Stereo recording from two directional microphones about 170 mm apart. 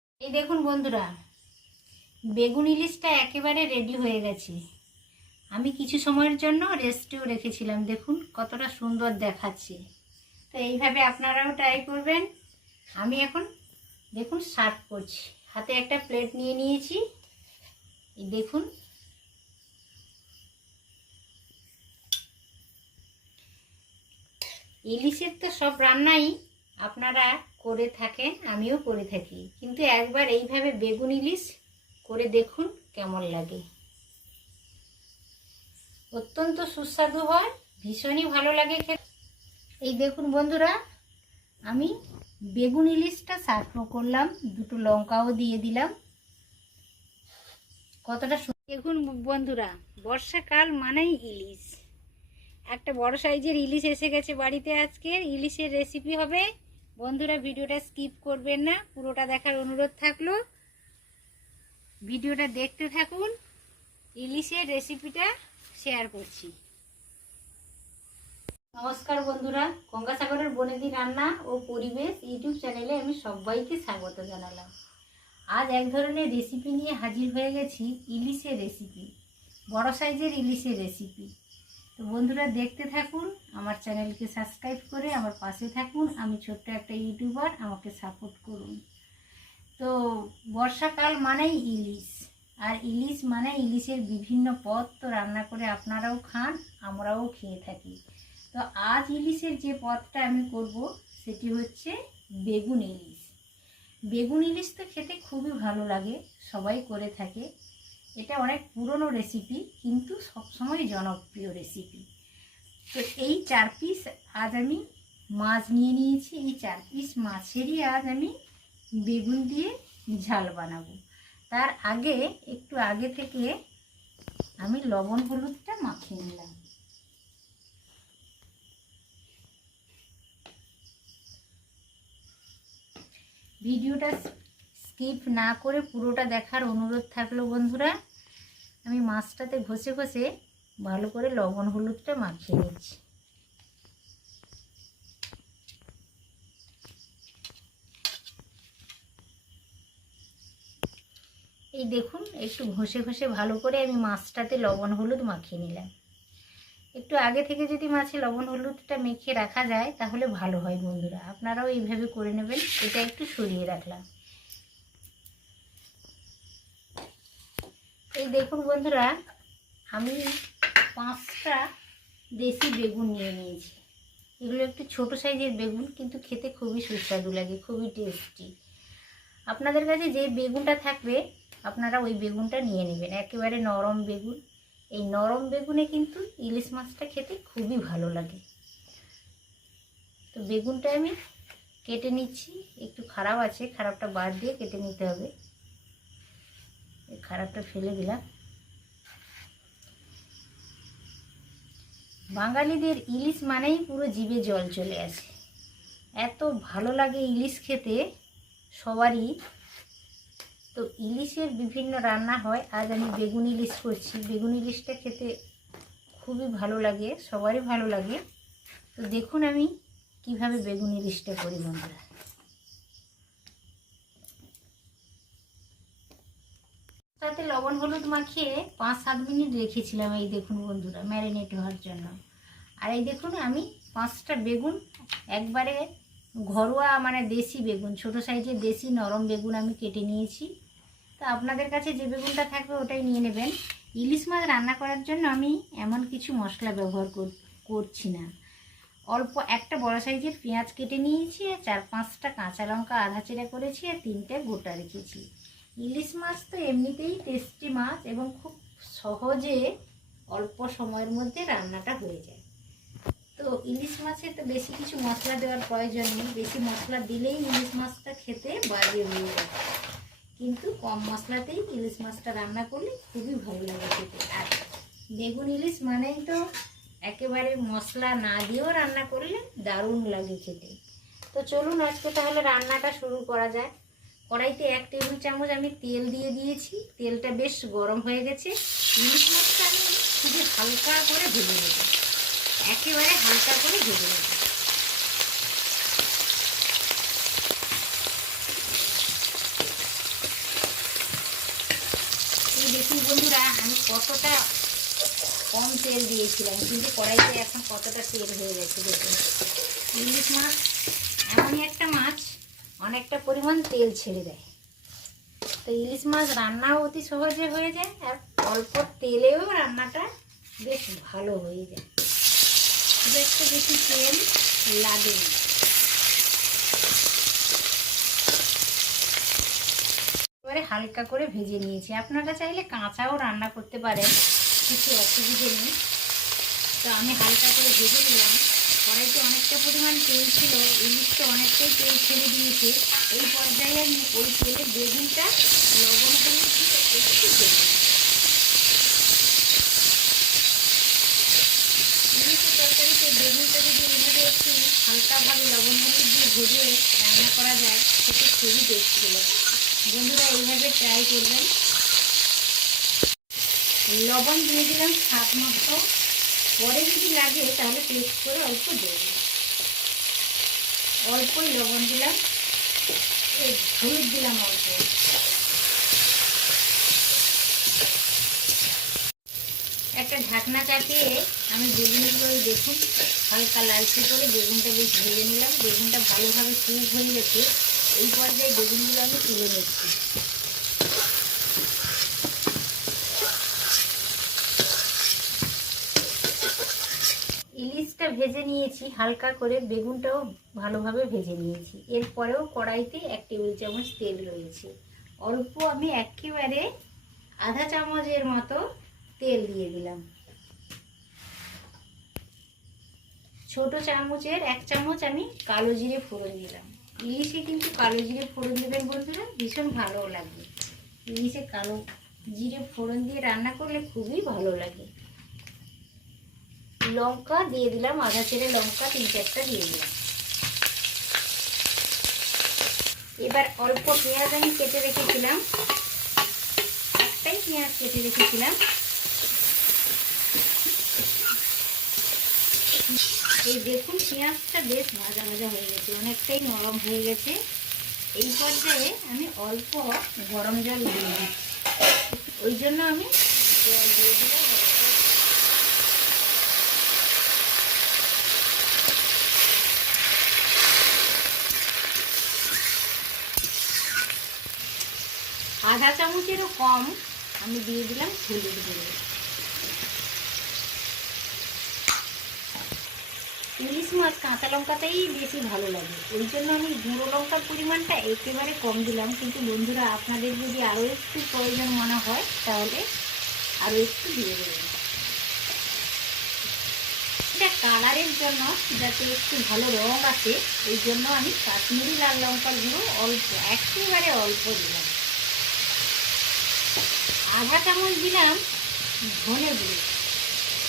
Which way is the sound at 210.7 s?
15° right (ahead or behind).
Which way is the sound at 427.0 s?
25° right (ahead or behind).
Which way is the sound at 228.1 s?
25° right (ahead or behind).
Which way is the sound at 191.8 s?
Centre (ahead or behind).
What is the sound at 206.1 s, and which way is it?
Speech, centre (ahead or behind).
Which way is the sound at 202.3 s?
5° left (ahead or behind).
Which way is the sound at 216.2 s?
5° right (ahead or behind).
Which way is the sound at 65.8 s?
45° left (ahead or behind).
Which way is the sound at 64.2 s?
40° left (ahead or behind).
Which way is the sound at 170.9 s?
10° left (ahead or behind).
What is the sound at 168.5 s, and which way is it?
Speech, 5° left (ahead or behind).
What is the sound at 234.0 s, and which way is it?
Speech, centre (ahead or behind).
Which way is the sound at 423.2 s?
60° right (ahead or behind).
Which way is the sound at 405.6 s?
50° right (ahead or behind).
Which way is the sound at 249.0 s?
5° left (ahead or behind).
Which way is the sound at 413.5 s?
50° right (ahead or behind).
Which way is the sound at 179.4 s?
10° right (ahead or behind).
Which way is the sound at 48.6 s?
45° left (ahead or behind).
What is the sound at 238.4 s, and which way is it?
A woman's voice, centre (ahead or behind).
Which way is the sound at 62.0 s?
70° left (ahead or behind).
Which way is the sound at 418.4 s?
55° right (ahead or behind).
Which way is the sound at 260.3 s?
40° right (ahead or behind).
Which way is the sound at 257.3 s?
15° right (ahead or behind).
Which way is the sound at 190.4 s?
Centre (ahead or behind).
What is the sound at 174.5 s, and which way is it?
Speech, 10° left (ahead or behind).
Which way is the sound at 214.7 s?
10° right (ahead or behind).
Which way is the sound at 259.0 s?
25° right (ahead or behind).